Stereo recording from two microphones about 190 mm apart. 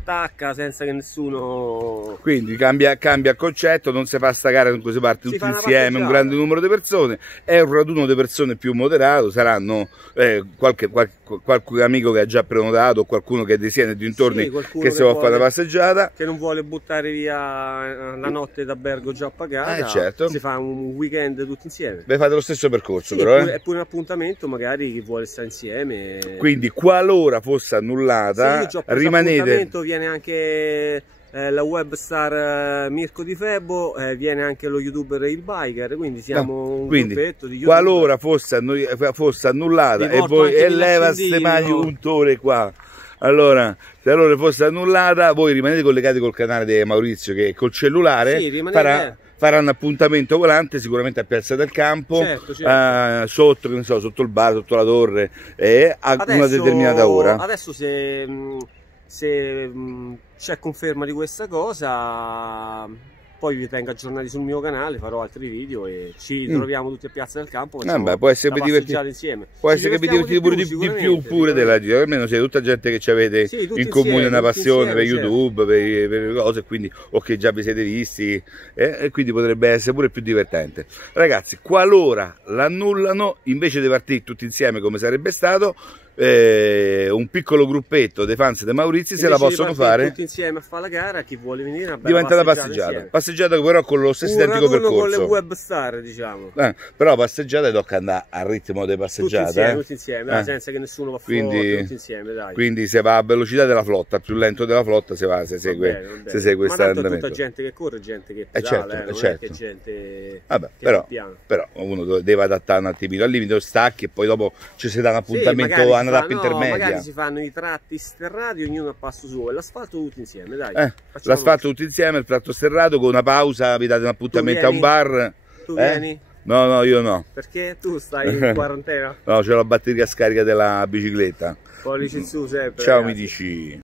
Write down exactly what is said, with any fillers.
stacca senza che nessuno... Quindi cambia, cambia il concetto, non si fa sta gara, dunque si parte si tutti insieme, un grande numero di persone, è un raduno di persone più moderato, saranno eh, qualche, qualche, qualche amico che ha già prenotato, qualcuno che desiede dintorni, sì, che, che si può fare una passeggiata. Che non vuole buttare via la notte d'albergo già pagata, eh, certo. Si fa un weekend tutti insieme. Beh, fate lo stesso percorso, sì, però. È pure, eh. è pure un appuntamento, magari chi vuole stare insieme. Quindi qualora fosse annullata, sì, rimanete... Viene anche eh, la webstar eh, Mirko Di Febo, eh, viene anche lo youtuber Il Biker, quindi siamo no, un quindi, gruppetto di youtuber. Qualora fosse, fosse annullata e voi e leva queste mani untore qua, allora se allora fosse annullata, voi rimanete collegati col canale di Maurizio che col cellulare sì, farà, farà un appuntamento volante sicuramente a Piazza del Campo, certo, certo. Eh, sotto, che ne so, sotto il bar, sotto la torre, eh, a adesso, una determinata ora. Adesso se... se c'è conferma di questa cosa, poi vi tengo aggiornati sul mio canale, farò altri video e ci mm. troviamo tutti a Piazza del Campo, facciamo ah beh, può essere una passeggiata insieme. Può ci essere che vi divertite pure di più, di più pure della gita, almeno siete tutta gente che ci avete sì, in comune insieme, una passione insieme, per YouTube, certo. per, per cose, quindi, o che già vi siete visti, eh, e quindi potrebbe essere pure più divertente. Ragazzi, qualora l'annullano, invece di partire tutti insieme come sarebbe stato, Eh, un piccolo gruppetto dei fans di Maurizio se la possono fare tutti insieme a fare la gara, chi vuole venire una diventa una passeggiata insieme. Passeggiata però con lo stesso un identico percorso con le web star, diciamo, eh, però passeggiata tocca andare al ritmo delle passeggiate tutti insieme, eh. tutti insieme eh. senza che nessuno va fuori, quindi, tutti insieme, dai. Quindi se va a velocità della flotta, più lento della flotta, se va, se segue, va bene, va bene. Se segue ma tanto è tutta gente che corre, gente che pedala, eh, certo, eh, certo. Che gente Vabbè, che però, però uno deve adattare un attimino al limite, lo stacchi e poi dopo ci si dà un appuntamento sì, una tappa no, intermedia. Magari si fanno i tratti sterrati, ognuno a passo suo, e l'asfalto tutti insieme, dai. Eh, l'asfalto tutti insieme, il tratto sterrato con una pausa, vi date un appuntamento a un bar. Tu eh? vieni? No, no, io no. Perché tu stai in quarantena? No, c'ho la batteria scarica della bicicletta. Pollici su sempre. Ciao, ragazzi. Mi dici.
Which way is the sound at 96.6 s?
5° right (ahead or behind).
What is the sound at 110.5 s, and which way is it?
A man's voice, 5° right (ahead or behind).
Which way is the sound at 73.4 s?
20° left (ahead or behind).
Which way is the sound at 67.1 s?
20° left (ahead or behind).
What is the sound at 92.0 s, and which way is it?
A man's voice, 10° right (ahead or behind).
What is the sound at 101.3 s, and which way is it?
A man's voice, 5° right (ahead or behind).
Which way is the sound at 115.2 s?
20° left (ahead or behind).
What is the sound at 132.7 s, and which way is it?
Speech, 10° right (ahead or behind).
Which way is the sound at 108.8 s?
15° left (ahead or behind).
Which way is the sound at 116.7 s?
20° left (ahead or behind).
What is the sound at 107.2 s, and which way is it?
Speech, 15° left (ahead or behind).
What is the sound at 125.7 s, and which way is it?
Speech, 15° left (ahead or behind).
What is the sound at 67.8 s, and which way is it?
Speech, 10° right (ahead or behind).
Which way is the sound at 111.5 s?
5° right (ahead or behind).